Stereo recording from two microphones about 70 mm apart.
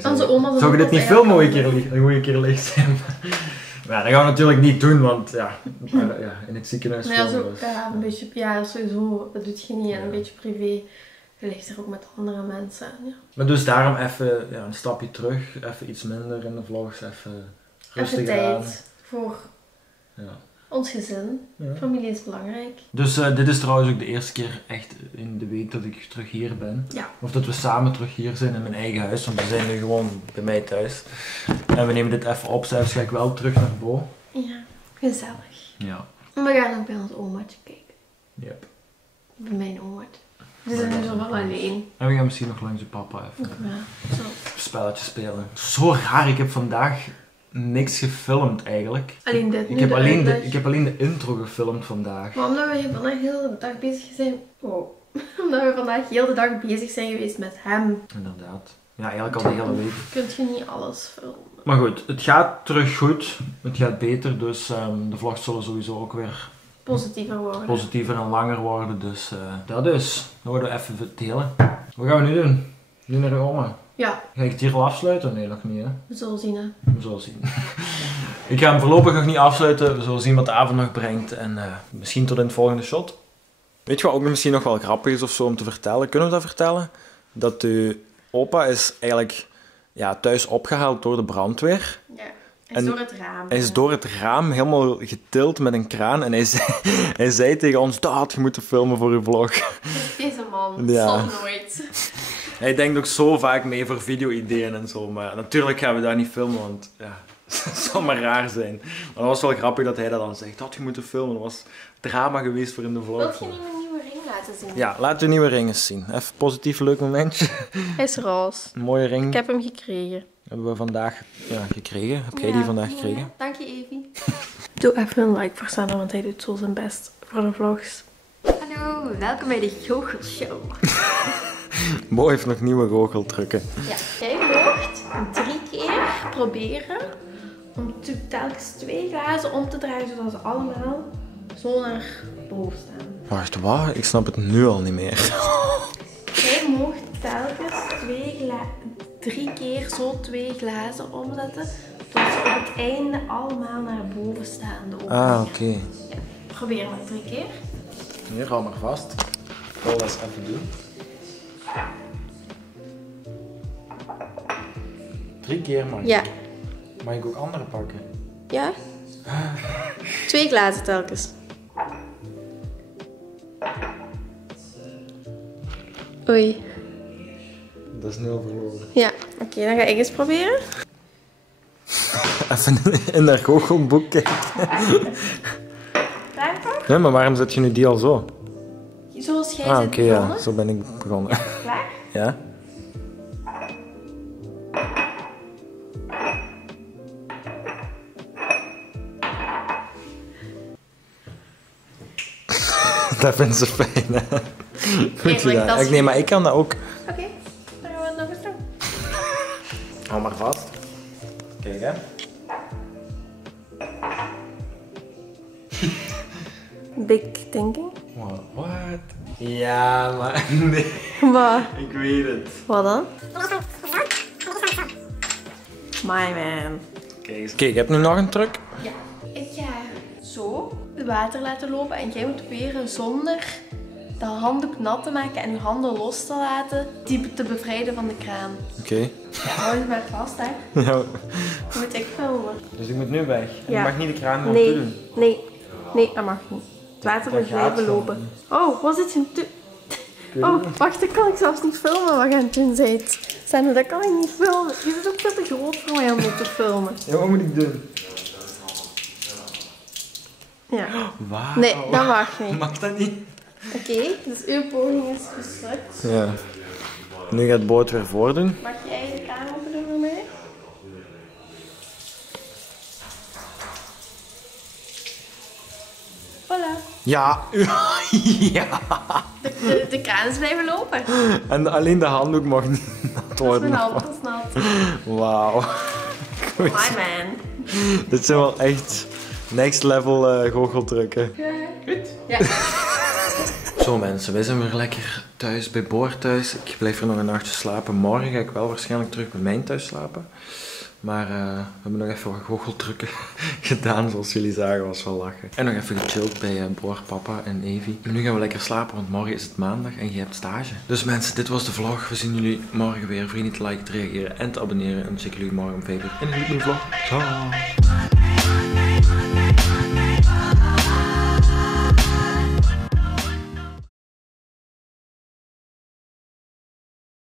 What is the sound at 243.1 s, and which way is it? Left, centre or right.
Speech, centre.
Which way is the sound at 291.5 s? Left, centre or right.
Centre.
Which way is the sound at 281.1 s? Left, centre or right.
Right.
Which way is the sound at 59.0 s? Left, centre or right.
Centre.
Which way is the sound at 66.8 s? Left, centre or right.
Centre.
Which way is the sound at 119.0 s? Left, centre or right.
Centre.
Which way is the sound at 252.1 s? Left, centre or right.
Left.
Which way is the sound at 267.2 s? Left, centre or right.
Left.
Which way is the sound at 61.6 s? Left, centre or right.
Centre.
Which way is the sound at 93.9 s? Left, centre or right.
Centre.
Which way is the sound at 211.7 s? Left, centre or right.
Centre.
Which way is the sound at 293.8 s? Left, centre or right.
Centre.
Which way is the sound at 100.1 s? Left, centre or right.
Centre.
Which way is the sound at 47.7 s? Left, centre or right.
Centre.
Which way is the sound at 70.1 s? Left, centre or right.
Centre.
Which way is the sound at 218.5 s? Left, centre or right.
Centre.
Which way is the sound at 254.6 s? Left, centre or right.
Left.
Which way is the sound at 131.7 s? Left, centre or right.
Centre.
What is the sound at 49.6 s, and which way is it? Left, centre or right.
A woman's voice, centre.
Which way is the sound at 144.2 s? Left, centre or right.
Right.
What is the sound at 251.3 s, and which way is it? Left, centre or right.
A woman's voice, right.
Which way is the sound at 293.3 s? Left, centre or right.
Centre.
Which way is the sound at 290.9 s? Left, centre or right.
Right.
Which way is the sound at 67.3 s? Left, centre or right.
Centre.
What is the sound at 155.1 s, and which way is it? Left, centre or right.
Speech, left.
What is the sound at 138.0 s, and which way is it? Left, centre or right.
A woman's voice, centre.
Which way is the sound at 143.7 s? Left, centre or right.
Right.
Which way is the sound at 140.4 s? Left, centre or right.
Centre.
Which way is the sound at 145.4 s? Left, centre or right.
Right.